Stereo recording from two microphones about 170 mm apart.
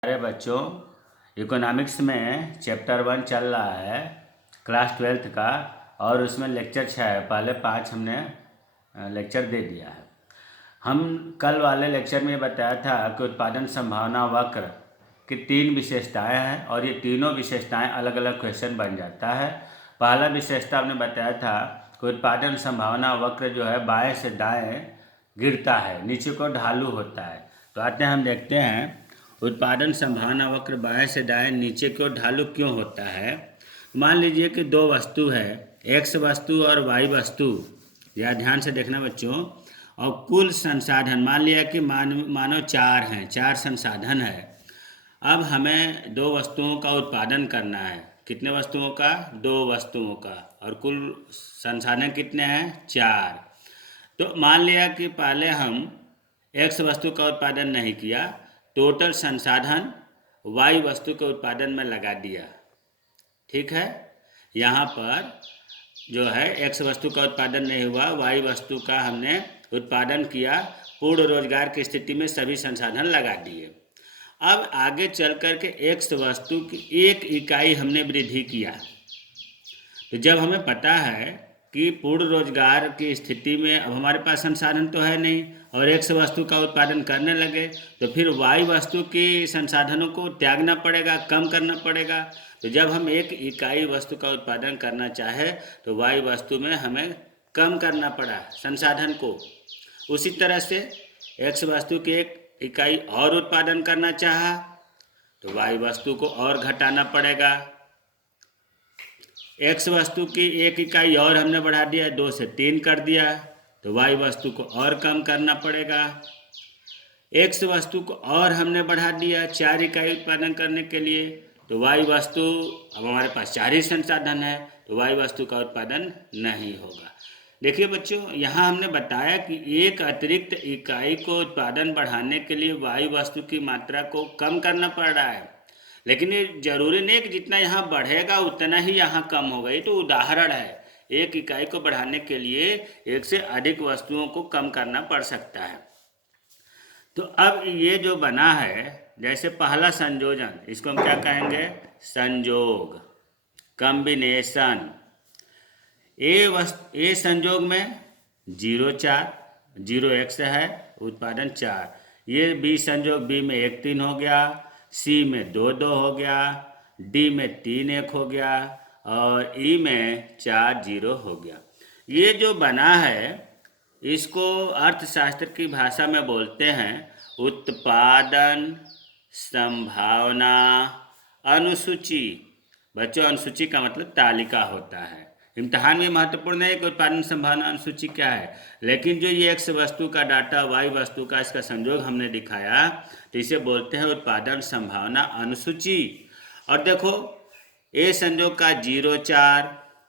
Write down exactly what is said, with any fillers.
अरे बच्चों, इकोनॉमिक्स में चैप्टर वन चल रहा है क्लास ट्वेल्थ का और उसमें लेक्चर छः है। पहले पाँच हमने लेक्चर दे दिया है। हम कल वाले लेक्चर में बताया था कि उत्पादन संभावना वक्र की तीन विशेषताएं हैं और ये तीनों विशेषताएं अलग अलग क्वेश्चन बन जाता है। पहला विशेषता हमने बताया था कि उत्पादन संभावना वक्र जो है बाएं से दाएं गिरता है, नीचे को ढालू होता है। तो आते हैं हम देखते हैं उत्पादन संभावना वक्र बाएं से दाएं नीचे की ओर ढालू क्यों होता है। मान लीजिए कि दो वस्तु है, एक्स वस्तु और वाई वस्तु, या ध्यान से देखना बच्चों, और कुल संसाधन मान लिया कि मान मानो चार हैं, चार संसाधन है। अब हमें दो वस्तुओं का उत्पादन करना है। कितने वस्तुओं का? दो वस्तुओं का, और कुल संसाधन कितने हैं? चार। तो मान लिया कि पहले हम एक्स वस्तु का उत्पादन नहीं किया, टोटल संसाधन वाई वस्तु के उत्पादन में लगा दिया। ठीक है, यहाँ पर जो है एक्स वस्तु का उत्पादन नहीं हुआ, वाई वस्तु का हमने उत्पादन किया। पूर्ण रोजगार की स्थिति में सभी संसाधन लगा दिए। अब आगे चल कर के एक्स वस्तु की एक इकाई हमने वृद्धि किया। तो जब हमें पता है कि पूर्ण रोजगार की स्थिति में अब हमारे पास संसाधन तो है नहीं और एक्स वस्तु का उत्पादन करने लगे, तो फिर वाई वस्तु की संसाधनों को त्यागना पड़ेगा, कम करना पड़ेगा। तो जब हम एक इकाई वस्तु का उत्पादन करना चाहे तो वाई वस्तु में हमें कम करना पड़ा संसाधन को। उसी तरह से एक्स वस्तु की एक इकाई और उत्पादन करना चाहा तो वाई वस्तु को और घटाना पड़ेगा। एक्स वस्तु की एक इकाई और हमने बढ़ा दिया, दो से तीन कर दिया, तो वाई वस्तु को और कम करना पड़ेगा। एक्स वस्तु को और हमने बढ़ा दिया चार इकाई उत्पादन करने के लिए, तो वाई वस्तु, अब हमारे पास चार ही संसाधन है तो वाई वस्तु का उत्पादन नहीं होगा। देखिए बच्चों, यहाँ हमने बताया कि एक अतिरिक्त इकाई को उत्पादन बढ़ाने के लिए वाई वस्तु की मात्रा को कम करना पड़ रहा है, लेकिन ये जरूरी नहीं कि जितना यहाँ बढ़ेगा उतना ही यहाँ कम होगा। ये तो उदाहरण है। एक इकाई को बढ़ाने के लिए एक से अधिक वस्तुओं को कम करना पड़ सकता है। तो अब ये जो बना है, जैसे पहला संयोजन, इसको हम क्या कहेंगे? संयोग, कॉम्बिनेशन। ए वस्तु ए संयोग में जीरो चार, जीरो एक्स है, उत्पादन चार। ये बी संयोग, बी में एक तीन हो गया, सी में दो दो हो गया, डी में तीन एक हो गया और ई में चार जीरो हो गया। ये जो बना है इसको अर्थशास्त्र की भाषा में बोलते हैं उत्पादन संभावना अनुसूची। बच्चों, अनुसूची का मतलब तालिका होता है। इम्तिहान में महत्वपूर्ण है कि उत्पादन संभावना अनुसूची क्या है, लेकिन जो ये एक्स वस्तु का डाटा वाई वस्तु का इसका संयोग हमने दिखाया तो इसे बोलते हैं उत्पादन संभावना अनुसूची। और देखो, ए संयोग का जीरो चार,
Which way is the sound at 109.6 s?
60° right (ahead or behind).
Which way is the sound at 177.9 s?
60° right (ahead or behind).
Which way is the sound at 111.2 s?
60° right (ahead or behind).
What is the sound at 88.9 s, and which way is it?
Speech, 60° right (ahead or behind).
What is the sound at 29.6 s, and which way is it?
A man's voice, 55° right (ahead or behind).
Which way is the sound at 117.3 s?
60° right (ahead or behind).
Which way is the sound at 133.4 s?
60° right (ahead or behind).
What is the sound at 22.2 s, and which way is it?
A man's voice, 15° left (ahead or behind).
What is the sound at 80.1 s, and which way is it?
Speech, 60° right (ahead or behind).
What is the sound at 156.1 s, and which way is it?
Speech, 55° right (ahead or behind).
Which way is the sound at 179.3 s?
60° right (ahead or behind).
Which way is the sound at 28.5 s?
45° left (ahead or behind).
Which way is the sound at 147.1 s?
55° right (ahead or behind).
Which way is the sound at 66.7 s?
60° right (ahead or behind).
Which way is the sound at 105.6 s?
60° right (ahead or behind).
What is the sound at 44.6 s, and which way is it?
A man's voice, 60° right (ahead or behind).